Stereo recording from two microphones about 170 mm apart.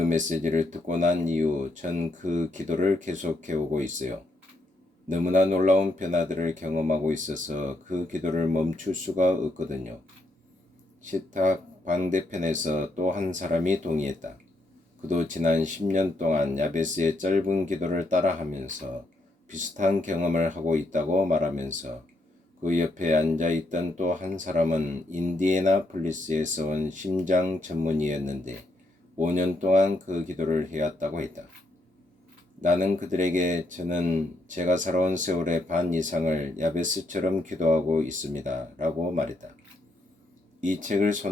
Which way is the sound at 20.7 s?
50° right (ahead or behind).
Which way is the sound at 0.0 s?
45° right (ahead or behind).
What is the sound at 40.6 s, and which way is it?
Speech, 50° right (ahead or behind).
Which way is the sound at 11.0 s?
50° right (ahead or behind).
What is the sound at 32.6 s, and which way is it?
Speech, 45° right (ahead or behind).